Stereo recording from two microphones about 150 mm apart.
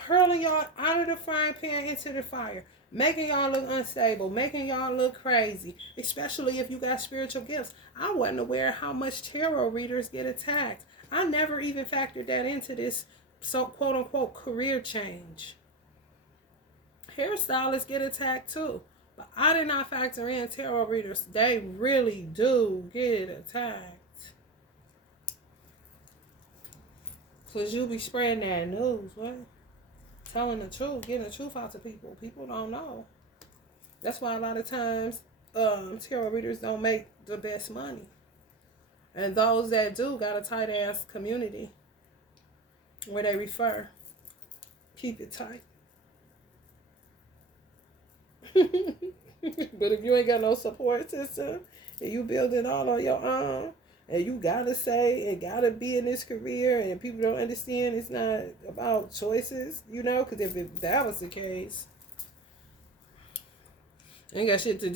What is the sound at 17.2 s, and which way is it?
Speech, 35° left (ahead or behind).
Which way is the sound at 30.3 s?
35° left (ahead or behind).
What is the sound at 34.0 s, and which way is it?
Speech, 35° left (ahead or behind).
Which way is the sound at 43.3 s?
30° left (ahead or behind).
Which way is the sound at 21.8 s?
35° left (ahead or behind).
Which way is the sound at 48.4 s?
30° left (ahead or behind).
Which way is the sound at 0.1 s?
35° left (ahead or behind).